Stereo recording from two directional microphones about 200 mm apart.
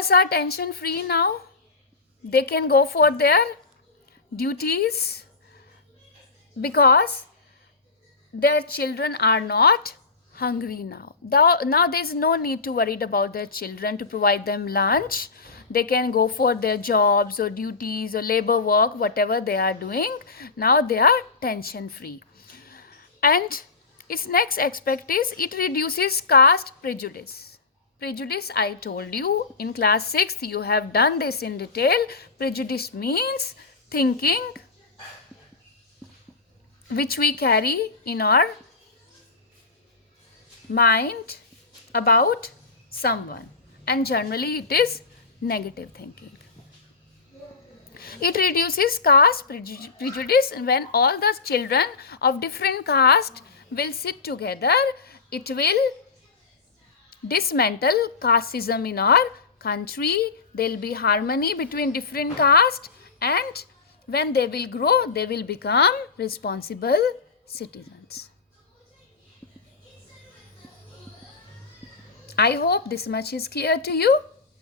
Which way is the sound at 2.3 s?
50° left (ahead or behind).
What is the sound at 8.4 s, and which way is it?
Speech, 50° left (ahead or behind).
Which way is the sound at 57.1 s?
50° left (ahead or behind).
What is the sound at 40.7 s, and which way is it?
A woman's voice, 50° left (ahead or behind).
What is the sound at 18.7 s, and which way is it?
Speech, 45° left (ahead or behind).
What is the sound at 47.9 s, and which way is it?
A woman's voice, 50° left (ahead or behind).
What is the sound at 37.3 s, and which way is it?
A woman's voice, 50° left (ahead or behind).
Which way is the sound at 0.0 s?
50° left (ahead or behind).